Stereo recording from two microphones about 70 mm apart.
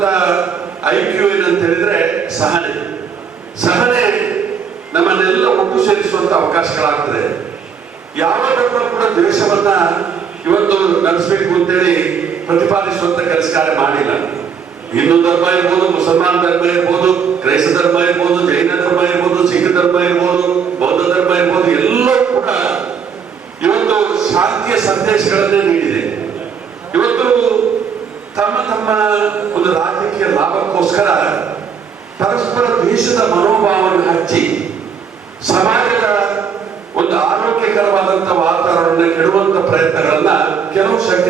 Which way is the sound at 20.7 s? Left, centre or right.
Centre.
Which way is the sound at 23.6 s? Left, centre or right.
Centre.